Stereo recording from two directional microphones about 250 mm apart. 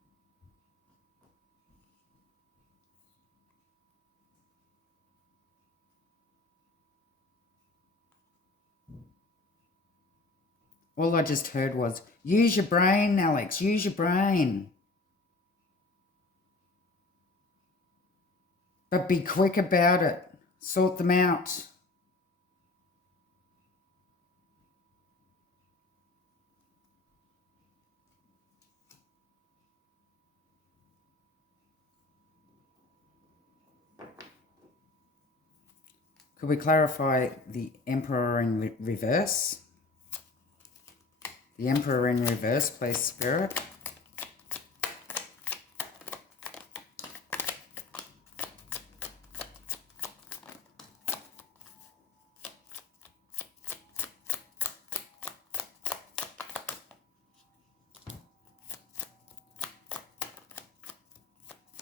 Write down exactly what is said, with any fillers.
All I just heard was, use your brain, Alex, use your brain. But be quick about it. Sort them out. Could we clarify the Emperor in re reverse? The Emperor in reverse, please, Spirit.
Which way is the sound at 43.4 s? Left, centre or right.
Centre.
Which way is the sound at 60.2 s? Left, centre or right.
Centre.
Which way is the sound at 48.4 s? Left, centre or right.
Centre.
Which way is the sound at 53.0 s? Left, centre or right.
Centre.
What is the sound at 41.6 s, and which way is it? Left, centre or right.
Speech, left.